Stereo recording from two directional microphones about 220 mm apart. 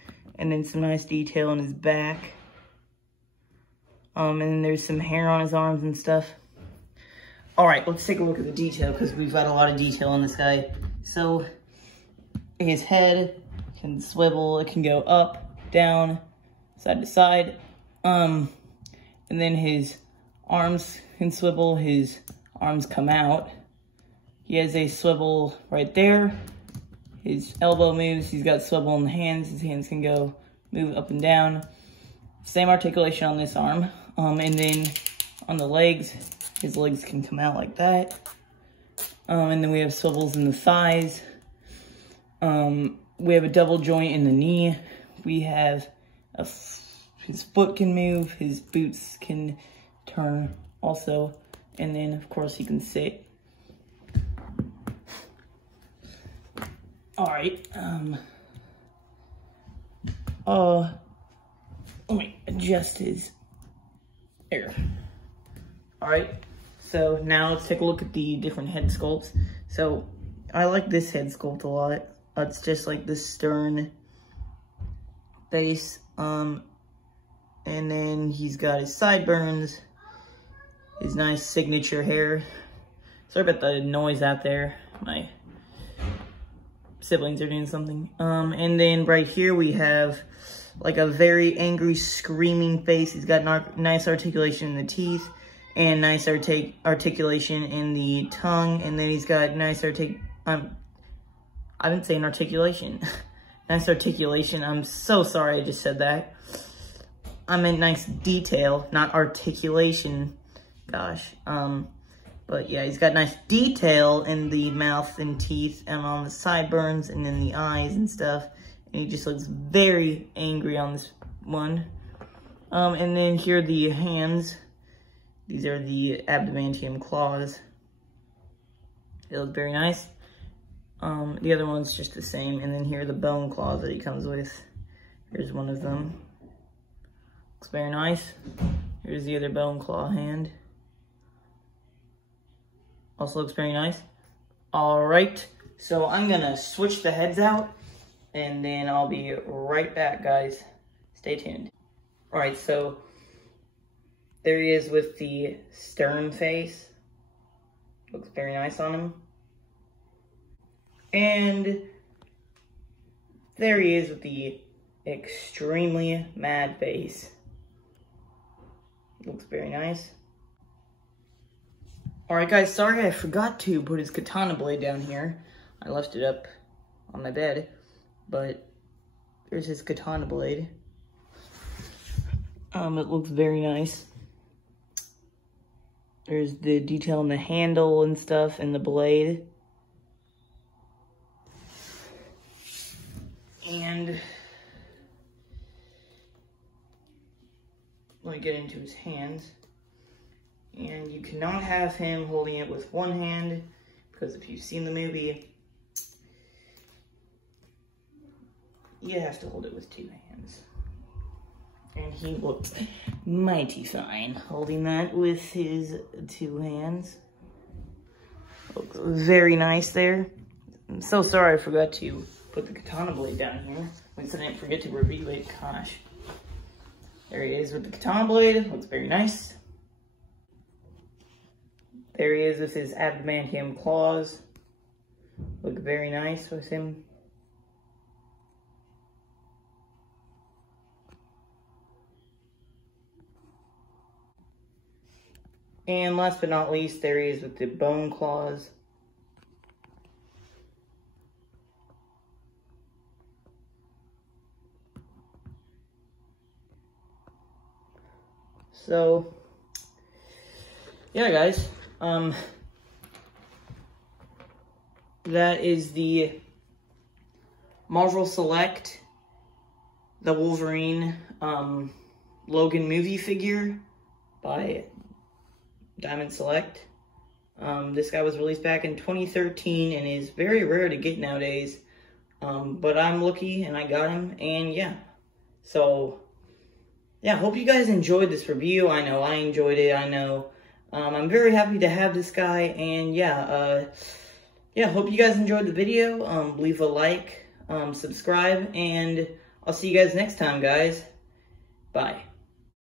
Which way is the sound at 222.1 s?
25° right (ahead or behind).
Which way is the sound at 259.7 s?
10° right (ahead or behind).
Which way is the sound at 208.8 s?
15° right (ahead or behind).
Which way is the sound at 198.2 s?
20° right (ahead or behind).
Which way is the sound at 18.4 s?
30° right (ahead or behind).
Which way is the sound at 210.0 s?
15° right (ahead or behind).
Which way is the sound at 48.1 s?
45° right (ahead or behind).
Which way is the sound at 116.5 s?
15° right (ahead or behind).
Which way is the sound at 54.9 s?
10° right (ahead or behind).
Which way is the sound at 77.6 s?
15° right (ahead or behind).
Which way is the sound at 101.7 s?
15° right (ahead or behind).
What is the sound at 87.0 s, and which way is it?
Speech, 10° right (ahead or behind).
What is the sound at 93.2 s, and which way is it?
Speech, 15° right (ahead or behind).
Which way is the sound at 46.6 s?
25° right (ahead or behind).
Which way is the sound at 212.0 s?
15° right (ahead or behind).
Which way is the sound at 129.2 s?
10° right (ahead or behind).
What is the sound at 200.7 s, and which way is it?
Speech, 15° right (ahead or behind).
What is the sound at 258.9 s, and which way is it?
Speech, 15° right (ahead or behind).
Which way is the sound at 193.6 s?
15° right (ahead or behind).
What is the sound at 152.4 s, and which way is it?
Speech, 45° right (ahead or behind).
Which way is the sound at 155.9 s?
45° right (ahead or behind).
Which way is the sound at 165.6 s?
20° right (ahead or behind).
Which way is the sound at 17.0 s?
30° right (ahead or behind).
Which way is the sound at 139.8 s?
10° right (ahead or behind).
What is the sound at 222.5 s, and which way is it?
Speech, 10° right (ahead or behind).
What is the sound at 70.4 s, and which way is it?
Speech, 15° right (ahead or behind).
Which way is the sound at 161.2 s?
10° right (ahead or behind).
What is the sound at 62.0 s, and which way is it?
Beatboxing, 50° right (ahead or behind).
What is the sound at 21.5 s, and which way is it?
Speech, 50° right (ahead or behind).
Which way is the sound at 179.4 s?
50° right (ahead or behind).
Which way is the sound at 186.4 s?
10° right (ahead or behind).